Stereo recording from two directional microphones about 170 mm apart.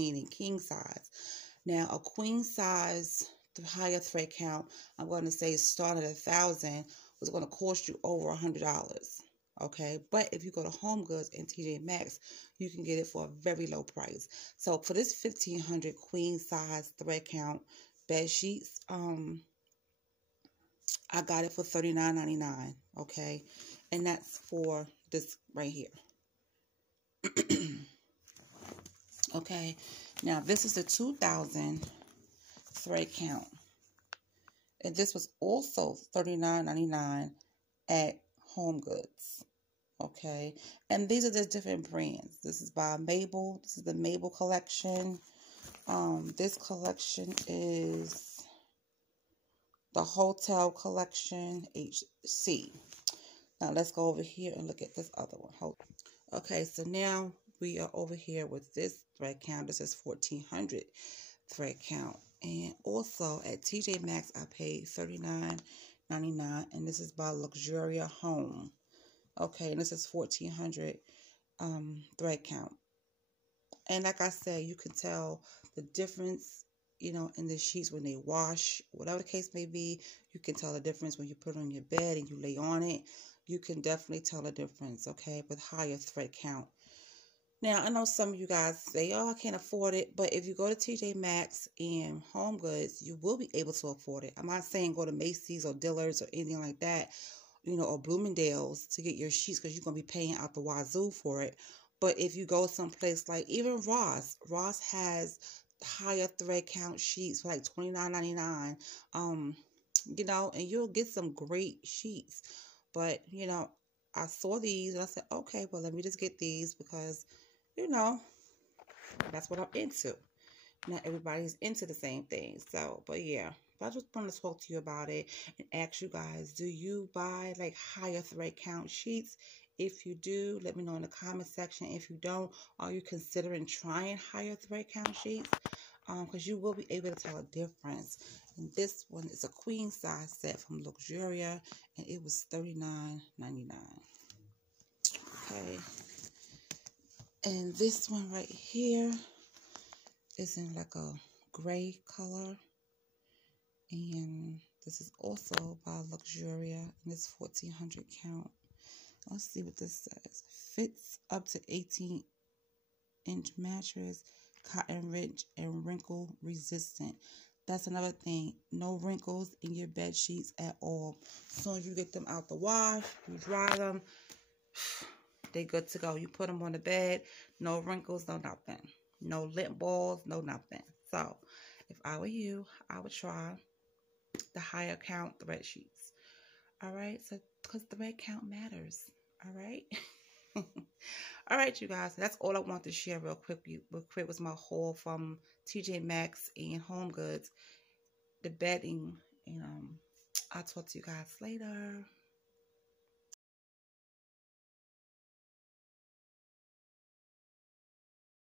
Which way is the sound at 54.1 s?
45° right (ahead or behind).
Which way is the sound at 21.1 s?
55° right (ahead or behind).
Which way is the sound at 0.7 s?
50° right (ahead or behind).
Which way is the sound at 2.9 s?
25° right (ahead or behind).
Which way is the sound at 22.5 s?
50° right (ahead or behind).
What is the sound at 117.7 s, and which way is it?
Speech, 35° right (ahead or behind).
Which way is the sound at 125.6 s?
30° right (ahead or behind).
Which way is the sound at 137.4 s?
25° right (ahead or behind).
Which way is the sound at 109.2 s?
40° right (ahead or behind).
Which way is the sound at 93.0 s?
25° right (ahead or behind).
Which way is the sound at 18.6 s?
35° right (ahead or behind).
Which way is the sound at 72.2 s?
45° right (ahead or behind).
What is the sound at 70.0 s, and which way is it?
Speech, 45° right (ahead or behind).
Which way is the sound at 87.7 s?
30° right (ahead or behind).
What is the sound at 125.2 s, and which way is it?
Speech, 45° right (ahead or behind).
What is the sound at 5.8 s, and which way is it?
Speech, 45° right (ahead or behind).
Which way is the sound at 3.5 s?
50° right (ahead or behind).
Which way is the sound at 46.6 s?
45° right (ahead or behind).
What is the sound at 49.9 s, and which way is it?
Speech, 45° right (ahead or behind).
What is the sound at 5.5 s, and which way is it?
Speech, 25° right (ahead or behind).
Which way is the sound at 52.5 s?
45° right (ahead or behind).